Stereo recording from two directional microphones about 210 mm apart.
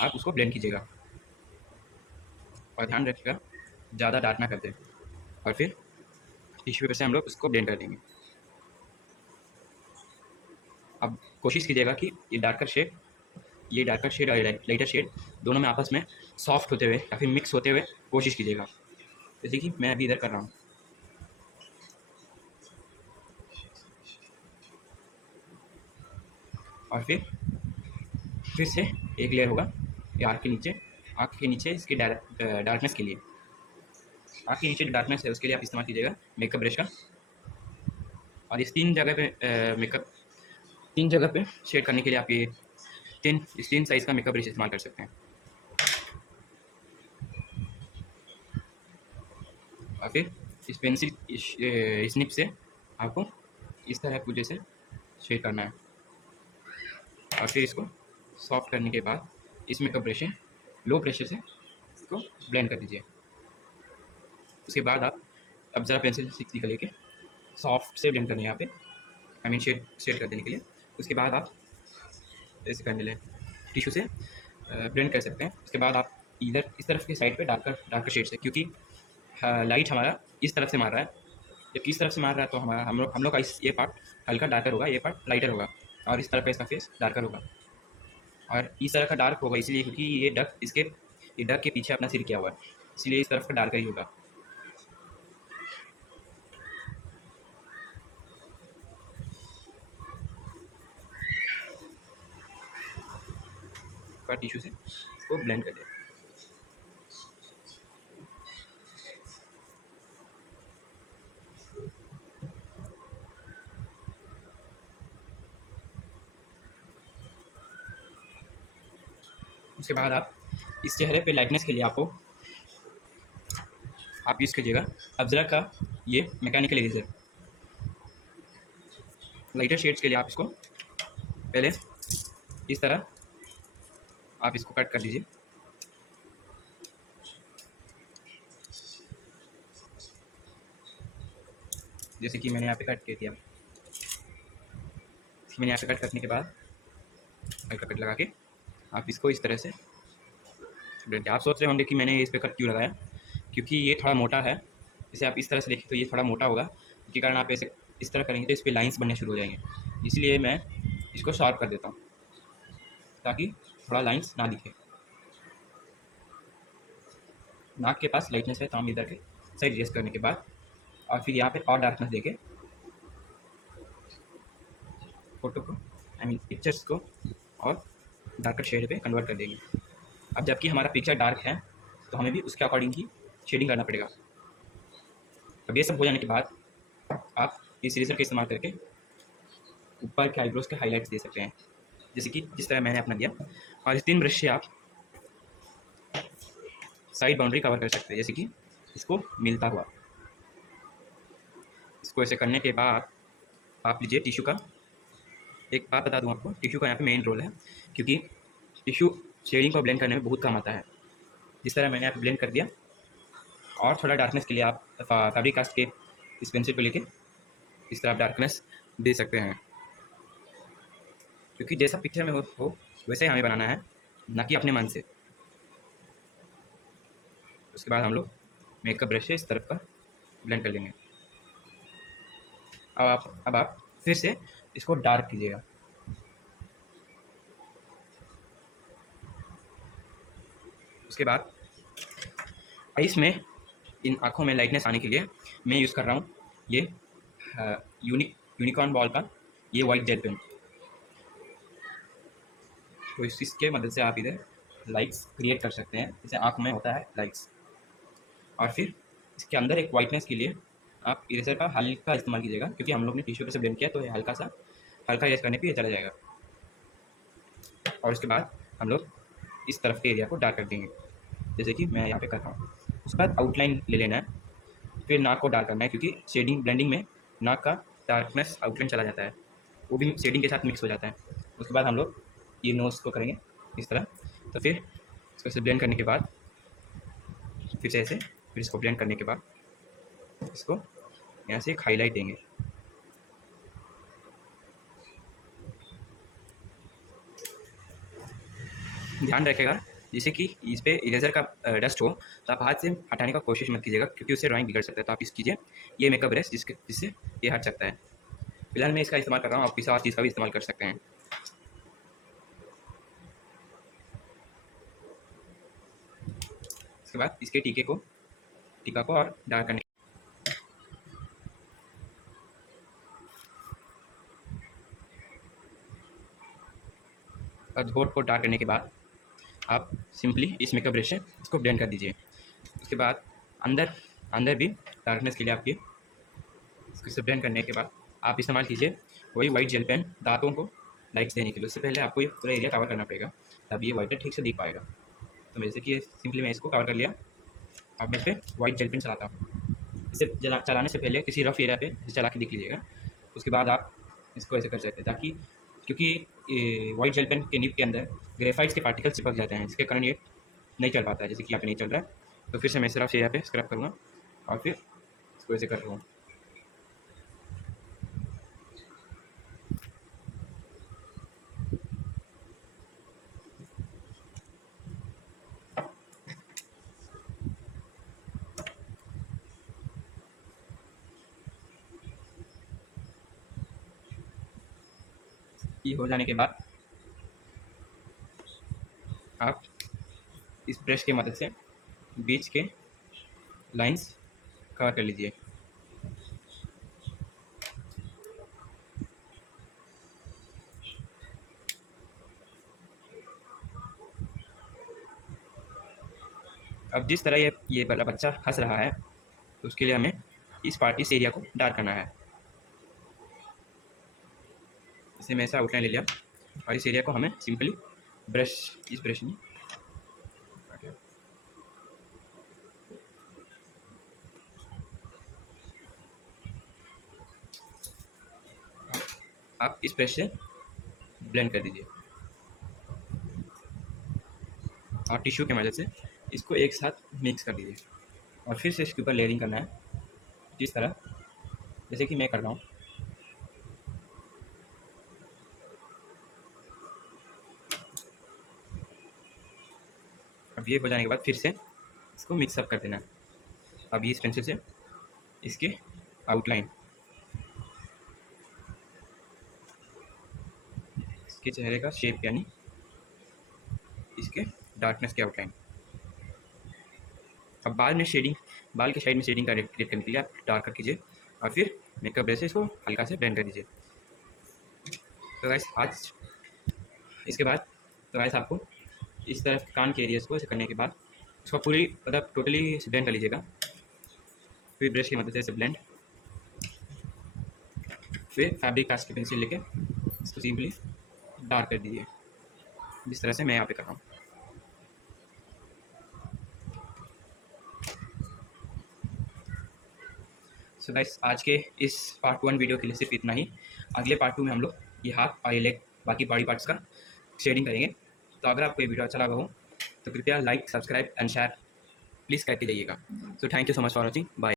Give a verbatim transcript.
आप उसको ब्लेंड कीजिएगा और ध्यान रखिएगा ज़्यादा डार्क ना कर दें। और फिर टिश्यू पेपर से हम लोग उसको ब्लेंड कर देंगे। अब कोशिश कीजिएगा कि ये डार्कर शेड ये डार्कर शेड और लाइटर शेड दोनों में आपस में सॉफ्ट होते हुए या फिर मिक्स होते हुए कोशिश कीजिएगा, जैसे कि मैं अभी इधर कर रहा हूँ। और फिर फिर से एक लेयर होगा ये आँख के नीचे आँख के नीचे इसके डार्कनेस के लिए आँख के नीचे जो डार्कनेस है उसके लिए आप इस्तेमाल कीजिएगा मेकअप ब्रश का। और इस तीन जगह पे मेकअप तीन जगह पे शेड करने के लिए आप ये तीन इस तीन साइज़ का मेकअप ब्रश इस्तेमाल कर सकते हैं। और फिर इस पेंसिल इस, इस निप से आपको इस तरह पूजे से शेड करना है। और फिर इसको सॉफ्ट करने के बाद इस मेकअप ब्रश से लो प्रेशर से इसको ब्लेंड कर दीजिए। उसके बाद आप अब ज़रा पेंसिल सीखी का लेके सॉफ्ट से ब्लेंड करने यहाँ पे आई मीन शेड शेड कर देने के लिए। उसके बाद आप ऐसे करने लें टिश्यू से ब्लेंड कर सकते हैं। उसके बाद आप इधर इस तरफ के साइड पे डार्कर डार्कर शेड से, क्योंकि लाइट हमारा इस तरफ से मार रहा है, जब इस तरफ से मार रहा है तो हमारा हम लोग हम लोग का इस ये पार्ट हल्का डार्कर होगा, ये पार्ट लाइटर होगा और इस तरफ का इसका फेस डार्कर होगा। और इस तरह का डार्क होगा इसलिए क्योंकि ये डक इसके ये डक के पीछे अपना सिर किया हुआ है, इसलिए इस तरफ का डार्कर ही होगा। टिश्यू से इसको ब्लेंड कर दे। उसके बाद आप इस चेहरे पे लाइटनेस के लिए आपको आप यूज़ कीजिएगा अब्जरा का ये मैकेनिकल इरेजर। लाइटर शेड्स के लिए आप इसको पहले इस तरह आप इसको कट कर दीजिए। जैसे कि मैंने यहाँ पे कट कर दिया। मैंने यहाँ पे कट करने के बाद हल्का कट लगा के आप इसको इस तरह से आप सोच रहे होंगे कि मैंने इस पे कट क्यों लगाया, क्योंकि ये थोड़ा मोटा है। इसे आप इस तरह से देखें तो ये थोड़ा मोटा होगा, इसके कारण आप ऐसे इस तरह करेंगे तो इस पर लाइंस बनने शुरू हो जाएंगे। इसलिए मैं इसको शार्प कर देता हूँ ताकि थोड़ा लाइंस ना दिखे। नाक के पास लाइटनेस है तो हम इधर के साइड एडजस्ट करने के बाद और फिर यहाँ पे और डार्कनेस देके फोटो को आई मीन पिक्चर्स को और डार्कर शेड पे कन्वर्ट कर देंगे। अब जबकि हमारा पिक्चर डार्क है तो हमें भी उसके अकॉर्डिंग ही शेडिंग करना पड़ेगा। अब ये सब हो जाने के बाद आप इस इरेजर का इस्तेमाल करके ऊपर के आईब्रोज के हाईलाइट्स दे सकते हैं, जैसे कि जिस तरह मैंने अपना दिया। और इस तीन ब्रश से आप साइड बाउंड्री कवर कर सकते हैं, जैसे कि इसको मिलता हुआ। इसको ऐसे करने के बाद आप लीजिए टिश्यू का। एक बात बता दूं आपको, टिश्यू का यहाँ पे मेन रोल है, क्योंकि टिश्यू शेडिंग को ब्लेंड करने में बहुत काम आता है। जिस तरह मैंने यहाँ पे ब्लेंड कर दिया और थोड़ा डार्कनेस के लिए आप फैब्रिक कास्ट के इस पेंसिल को लेके इस तरह आप डार्कनेस दे सकते हैं, क्योंकि जैसा पिक्चर में हो, हो वैसे ही हमें बनाना है, ना कि अपने मन से। उसके बाद हम लोग मेकअप ब्रश से इस तरफ का ब्लेंड कर लेंगे। अब आप अब आप फिर से इसको डार्क कीजिएगा। उसके बाद आइस में इन आँखों में लाइटनेस आने के लिए मैं यूज़ कर रहा हूँ ये यूनिक यूनिकॉर्न बॉल का ये वाइट जेल पेन। तो इसके मदद से आप इधर लाइट्स क्रिएट कर सकते हैं, जैसे आँख में होता है लाइट्स। और फिर इसके अंदर एक वाइटनेस के लिए आप इरेजर का हल्का इस्तेमाल कीजिएगा, क्योंकि हम लोग ने टिश्यू पे से ब्लेंड किया तो ये हल्का सा हल्का इरेज करने पे ये चला जाएगा। और इसके बाद हम लोग इस तरफ के एरिया को डार्क कर देंगे, जैसे कि मैं यहाँ पे कर रहा हूँ। उसके बाद आउटलाइन ले लेना है, फिर नाक को डार्क करना है, क्योंकि शेडिंग ब्लेंडिंग में नाक का डार्कनेस आउटलाइन चला जाता है, वो भी शेडिंग के साथ मिक्स हो जाता है। उसके बाद हम लोग ये नोज़ को करेंगे इस तरह। तो फिर इसको ऐसे ब्लेंड करने के बाद फिर से ऐसे, फिर इसको ब्लेंड करने के बाद इसको यहाँ से एक हाईलाइट देंगे। ध्यान रखेगा जैसे कि इस पर इरेजर का डस्ट हो तो आप हाथ से हटाने का कोशिश मत कीजिएगा, क्योंकि उससे ड्राइंग बिगड़ सकता है। तो आप इस कीजिए ये मेकअप ब्रश जिसके जिससे ये हट सकता है। फिलहाल मैं इसका इस्तेमाल कर रहा हूँ, आप किसी और चीज़ का भी इस्तेमाल कर सकते हैं। इसके बाद इसके टीके को टीका को और डार्क करने और होठ को डार्क करने के बाद आप सिंपली इस मेकअप ब्रश से इसको ब्लेंड कर दीजिए। उसके बाद अंदर अंदर भी डार्कनेस के लिए आपकी इसको ब्लेंड करने के बाद आप इस्तेमाल कीजिए वही वाइट जेल पेन दांतों को लाइट्स देने के लिए। उससे पहले आपको ये पूरा एरिया कवर करना पड़ेगा, तब ये वाइट ठीक से दिख पाएगा। तो जैसे कि सिंपली मैं इसको कवर कर लिया, अब मैं इस पर वाइट जेल पेन चलाता हूँ। इसे जला चलाने से पहले किसी रफ एरिया पे चला के देख लीजिएगा। उसके बाद आप इसको ऐसे कर सकते हैं, ताकि क्योंकि वाइट जेल पेन के निब के अंदर ग्रेफाइट्स के पार्टिकल चिपक जाते हैं, जिसके कारण ये नहीं चल पाता है, जैसे कि यहाँ पे नहीं चल रहा है। तो फिर से मैं सिर्फ एरिया पे स्क्रब करूँगा और फिर इसको ऐसे कर रहा हूँ। ये हो जाने के बाद आप इस ब्रश की मदद से बीच के लाइंस कवर कर लीजिए। अब जिस तरह ये ये वाला बच्चा हंस रहा है, तो उसके लिए हमें इस पार्ट इस एरिया को डार्क करना है। इसे मैं ऐसा आउटलाइन ले लिया और इस एरिया को हमें सिंपली ब्रश इस ब्रश में आप इस ब्रश से ब्लेंड कर दीजिए और टिश्यू की मदद से इसको एक साथ मिक्स कर दीजिए और फिर से इसके ऊपर लेयरिंग करना है, जिस तरह जैसे कि मैं कर रहा हूँ। अब ये हो जाने के बाद फिर से इसको मिक्सअप कर देना है। अब ये इस पेंसिल से इसके आउटलाइन इसके चेहरे का शेप यानी इसके डार्कनेस के आउटलाइन। अब बाल में शेडिंग बाल के साइड में शेडिंग क्रिएट करने के लिए आप डार्क कीजिए और फिर मेकअप ब्रश से इसको हल्का से ब्लेंड कर दीजिए। तो गाइस आज इसके बाद तो गाइस आपको इस तरफ कान के एरियाज को ऐसे करने के बाद उसको पूरी मतलब टोटली ब्लेंड कर लीजिएगा। फिर ब्रश की मदद से ऐसे ब्लेंड, फिर फैब्रिक कास्ट की पेंसिल लेके इसको सिंपली डार्क कर दीजिए, जिस तरह से मैं यहाँ पे कर रहा हूँ। सो गाइस आज के इस पार्ट वन वीडियो के लिए सिर्फ इतना ही। अगले पार्ट टू में हम लोग ये हाथ और ये लेग बाकी बॉडी पार्ट्स का शेडिंग करेंगे। तो अगर आपको ये वीडियो अच्छा लगा हो तो कृपया like, subscribe and share please करके जाइएगा। So thank you so much for watching, bye.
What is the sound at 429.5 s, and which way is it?
Speech, 50° left (ahead or behind).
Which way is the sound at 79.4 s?
40° left (ahead or behind).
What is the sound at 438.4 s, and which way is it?
Speech, 40° left (ahead or behind).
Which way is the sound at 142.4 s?
40° left (ahead or behind).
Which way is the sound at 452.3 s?
40° left (ahead or behind).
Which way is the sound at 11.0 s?
40° left (ahead or behind).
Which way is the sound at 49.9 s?
40° left (ahead or behind).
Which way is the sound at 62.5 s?
35° left (ahead or behind).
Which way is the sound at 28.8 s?
40° left (ahead or behind).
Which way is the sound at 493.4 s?
45° left (ahead or behind).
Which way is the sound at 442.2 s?
30° left (ahead or behind).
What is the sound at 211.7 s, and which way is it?
Speech, 45° left (ahead or behind).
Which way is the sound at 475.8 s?
45° left (ahead or behind).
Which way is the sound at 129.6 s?
40° left (ahead or behind).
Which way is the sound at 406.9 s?
40° left (ahead or behind).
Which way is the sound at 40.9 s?
25° left (ahead or behind).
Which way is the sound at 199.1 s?
40° left (ahead or behind).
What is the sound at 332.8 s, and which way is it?
Speech, 45° left (ahead or behind).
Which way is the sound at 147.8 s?
45° left (ahead or behind).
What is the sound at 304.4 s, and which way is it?
Speech, 45° left (ahead or behind).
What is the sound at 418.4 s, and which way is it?
Speech, 15° left (ahead or behind).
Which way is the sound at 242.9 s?
40° left (ahead or behind).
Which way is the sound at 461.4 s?
40° left (ahead or behind).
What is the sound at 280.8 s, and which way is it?
Speech, 45° left (ahead or behind).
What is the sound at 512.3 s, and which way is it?
Speech, 55° left (ahead or behind).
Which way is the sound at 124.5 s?
40° left (ahead or behind).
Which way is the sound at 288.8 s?
45° left (ahead or behind).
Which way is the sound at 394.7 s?
35° left (ahead or behind).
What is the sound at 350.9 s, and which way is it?
Speech, 35° left (ahead or behind).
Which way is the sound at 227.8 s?
45° left (ahead or behind).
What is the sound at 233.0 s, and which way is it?
Speech, 40° left (ahead or behind).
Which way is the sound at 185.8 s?
35° left (ahead or behind).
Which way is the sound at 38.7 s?
45° left (ahead or behind).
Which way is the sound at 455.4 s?
35° left (ahead or behind).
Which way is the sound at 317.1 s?
45° left (ahead or behind).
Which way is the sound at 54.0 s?
35° left (ahead or behind).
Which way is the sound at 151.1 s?
45° left (ahead or behind).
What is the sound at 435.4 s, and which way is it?
Speech, 45° left (ahead or behind).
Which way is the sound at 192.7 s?
45° left (ahead or behind).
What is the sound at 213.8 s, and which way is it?
Speech, 40° left (ahead or behind).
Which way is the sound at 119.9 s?
45° left (ahead or behind).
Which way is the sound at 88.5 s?
35° left (ahead or behind).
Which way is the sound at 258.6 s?
45° left (ahead or behind).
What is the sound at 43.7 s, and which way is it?
Speech, 45° left (ahead or behind).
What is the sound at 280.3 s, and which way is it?
Speech, 45° left (ahead or behind).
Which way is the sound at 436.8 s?
35° left (ahead or behind).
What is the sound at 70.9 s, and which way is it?
Speech, 45° left (ahead or behind).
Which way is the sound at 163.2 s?
30° left (ahead or behind).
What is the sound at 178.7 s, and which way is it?
Speech, 45° left (ahead or behind).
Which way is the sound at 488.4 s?
40° left (ahead or behind).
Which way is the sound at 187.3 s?
35° left (ahead or behind).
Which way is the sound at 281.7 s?
30° left (ahead or behind).